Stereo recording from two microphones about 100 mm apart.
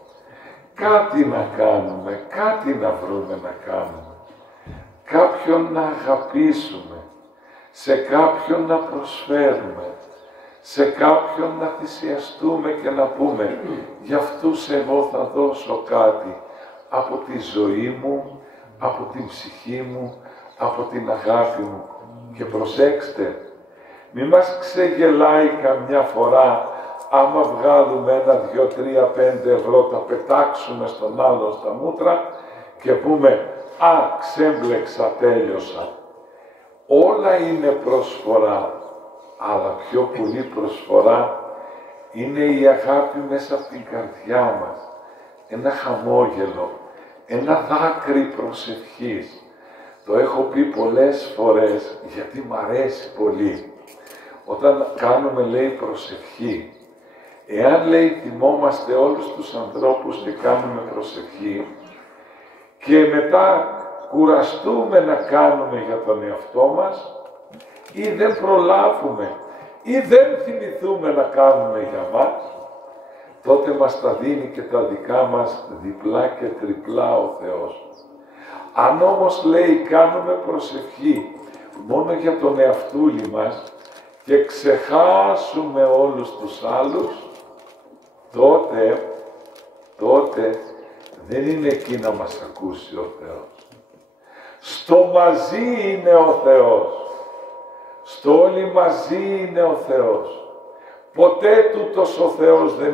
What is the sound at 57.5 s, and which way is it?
Speech, centre (ahead or behind).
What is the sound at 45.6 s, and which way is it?
Speech, centre (ahead or behind).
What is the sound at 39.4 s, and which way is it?
A man's voice, centre (ahead or behind).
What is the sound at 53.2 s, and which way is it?
Speech, 20° right (ahead or behind).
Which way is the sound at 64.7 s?
10° right (ahead or behind).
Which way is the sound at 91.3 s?
35° right (ahead or behind).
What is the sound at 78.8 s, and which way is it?
A man's voice, centre (ahead or behind).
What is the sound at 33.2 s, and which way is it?
Speech, centre (ahead or behind).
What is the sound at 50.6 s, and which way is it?
Speech, centre (ahead or behind).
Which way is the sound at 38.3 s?
15° right (ahead or behind).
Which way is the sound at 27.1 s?
Centre (ahead or behind).